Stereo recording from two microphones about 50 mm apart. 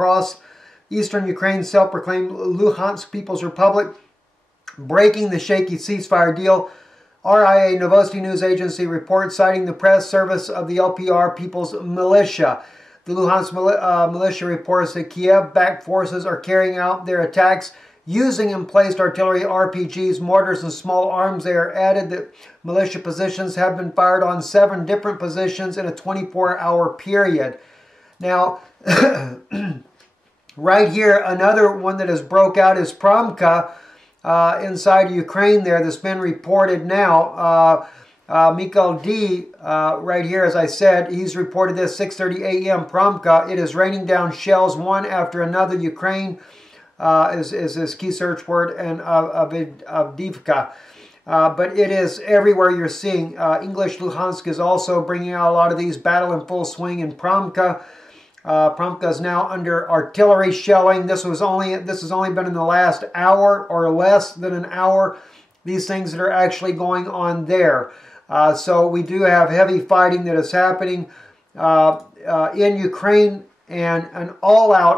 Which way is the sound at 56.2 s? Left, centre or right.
Centre.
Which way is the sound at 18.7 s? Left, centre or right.
Centre.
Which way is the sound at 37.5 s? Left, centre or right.
Centre.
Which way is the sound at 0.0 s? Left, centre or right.
Centre.